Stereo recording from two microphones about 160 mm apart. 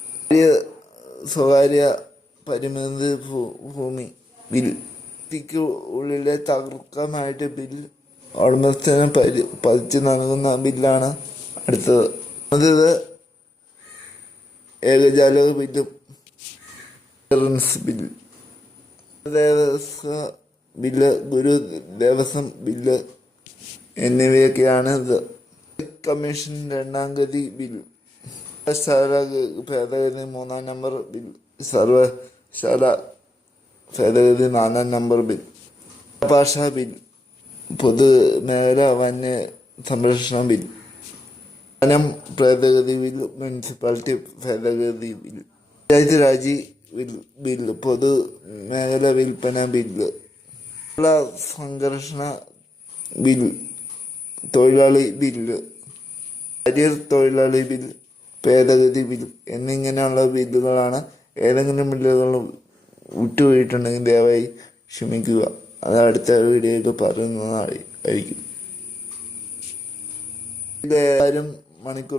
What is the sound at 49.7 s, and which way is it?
Mantra, 25° left (ahead or behind).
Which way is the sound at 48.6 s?
30° left (ahead or behind).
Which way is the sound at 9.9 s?
40° left (ahead or behind).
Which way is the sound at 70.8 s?
15° left (ahead or behind).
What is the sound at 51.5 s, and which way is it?
Mantra, 25° left (ahead or behind).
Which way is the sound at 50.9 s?
15° left (ahead or behind).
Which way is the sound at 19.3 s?
20° left (ahead or behind).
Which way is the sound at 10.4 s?
25° left (ahead or behind).